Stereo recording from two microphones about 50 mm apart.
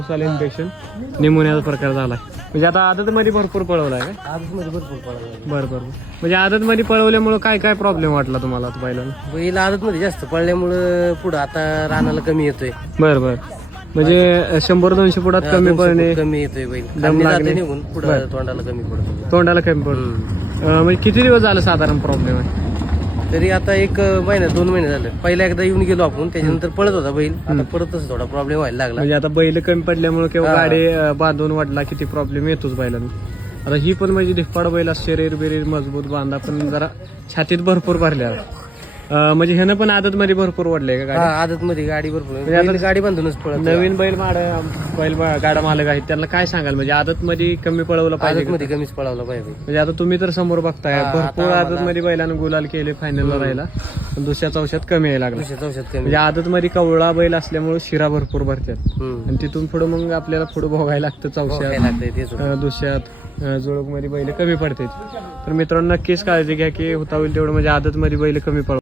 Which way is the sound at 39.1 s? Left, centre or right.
Right.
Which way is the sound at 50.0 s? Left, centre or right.
Right.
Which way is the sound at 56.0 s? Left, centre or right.
Right.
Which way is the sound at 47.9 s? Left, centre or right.
Right.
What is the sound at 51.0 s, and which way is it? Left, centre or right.
A man's voice, right.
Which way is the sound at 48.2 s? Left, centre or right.
Right.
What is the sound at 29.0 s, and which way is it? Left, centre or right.
Speech, right.